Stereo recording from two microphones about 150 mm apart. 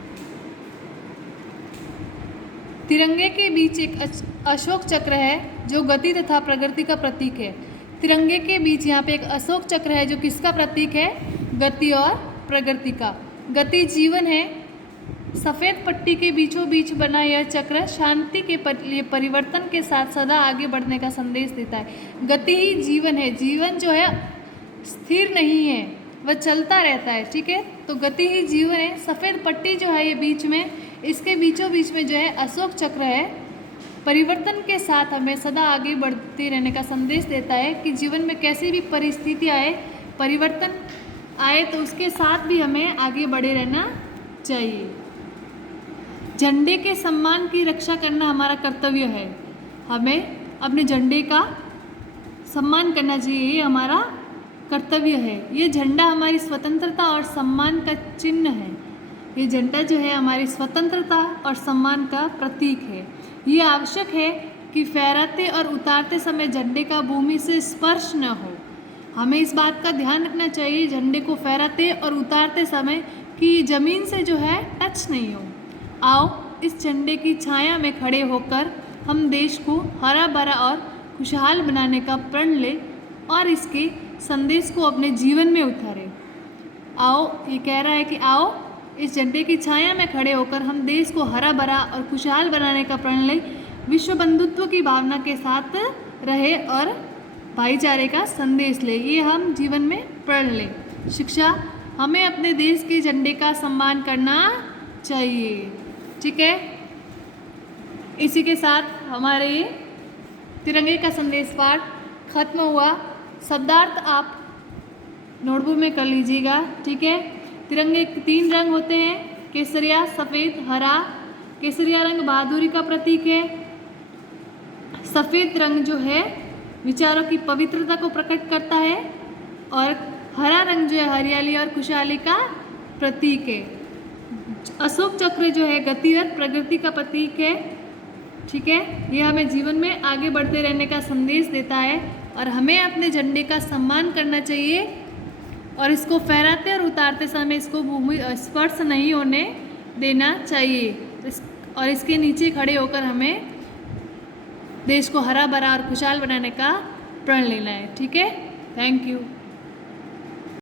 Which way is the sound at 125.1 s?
40° left (ahead or behind).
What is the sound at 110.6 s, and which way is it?
A woman's voice, 50° left (ahead or behind).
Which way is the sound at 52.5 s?
45° left (ahead or behind).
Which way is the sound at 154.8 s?
50° left (ahead or behind).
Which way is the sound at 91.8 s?
50° left (ahead or behind).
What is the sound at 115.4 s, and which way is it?
A woman's voice, 50° left (ahead or behind).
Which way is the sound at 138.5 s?
50° left (ahead or behind).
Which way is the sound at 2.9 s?
60° left (ahead or behind).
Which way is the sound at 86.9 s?
50° left (ahead or behind).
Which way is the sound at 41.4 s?
55° left (ahead or behind).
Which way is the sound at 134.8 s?
40° left (ahead or behind).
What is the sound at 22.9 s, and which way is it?
A woman's voice, 60° left (ahead or behind).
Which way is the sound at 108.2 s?
50° left (ahead or behind).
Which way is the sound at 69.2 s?
50° left (ahead or behind).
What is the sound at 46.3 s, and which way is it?
A woman's voice, 45° left (ahead or behind).